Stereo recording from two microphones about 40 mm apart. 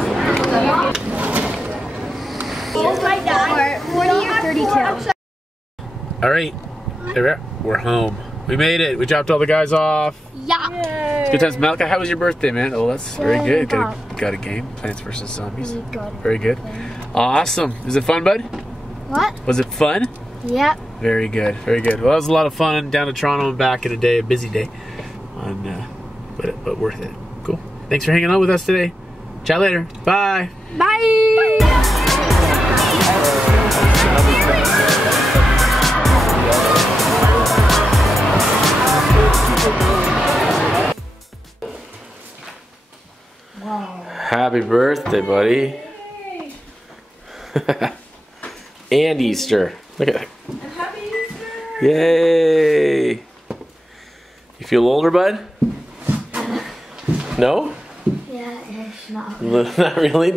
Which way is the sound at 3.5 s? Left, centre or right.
Centre.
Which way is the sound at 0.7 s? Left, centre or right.
Centre.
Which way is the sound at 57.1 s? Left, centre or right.
Right.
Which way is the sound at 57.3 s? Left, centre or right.
Centre.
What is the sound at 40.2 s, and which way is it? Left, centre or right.
Music, centre.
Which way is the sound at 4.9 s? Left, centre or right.
Centre.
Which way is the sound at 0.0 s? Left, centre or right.
Centre.